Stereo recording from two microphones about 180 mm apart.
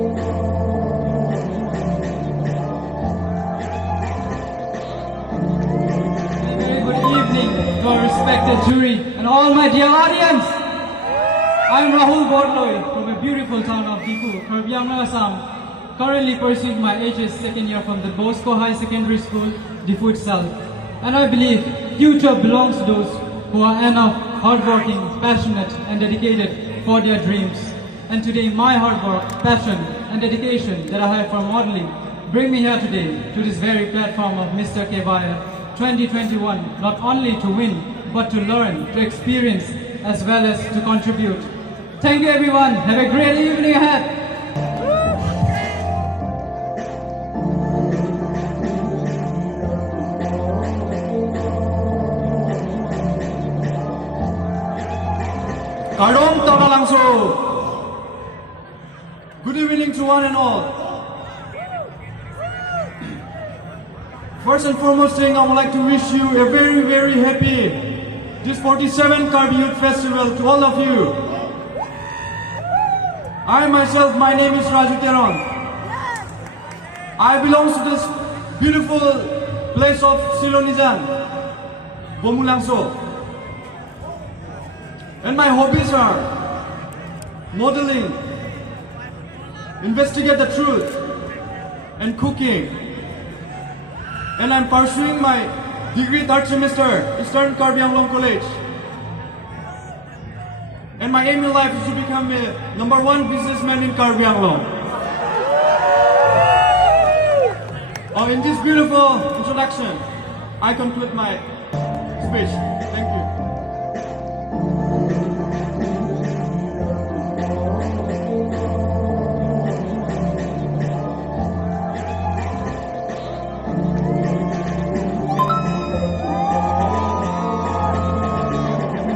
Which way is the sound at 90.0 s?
25° right (ahead or behind).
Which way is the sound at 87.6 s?
25° right (ahead or behind).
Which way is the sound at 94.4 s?
25° right (ahead or behind).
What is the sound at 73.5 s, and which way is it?
A man's voice, 25° right (ahead or behind).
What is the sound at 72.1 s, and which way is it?
Music, 55° right (ahead or behind).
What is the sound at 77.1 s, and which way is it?
A man's voice, 25° right (ahead or behind).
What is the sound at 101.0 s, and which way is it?
A man's voice, 30° right (ahead or behind).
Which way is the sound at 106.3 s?
55° right (ahead or behind).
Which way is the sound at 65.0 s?
25° right (ahead or behind).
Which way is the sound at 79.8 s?
25° right (ahead or behind).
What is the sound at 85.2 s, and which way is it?
A man's voice, 25° right (ahead or behind).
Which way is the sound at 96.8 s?
30° right (ahead or behind).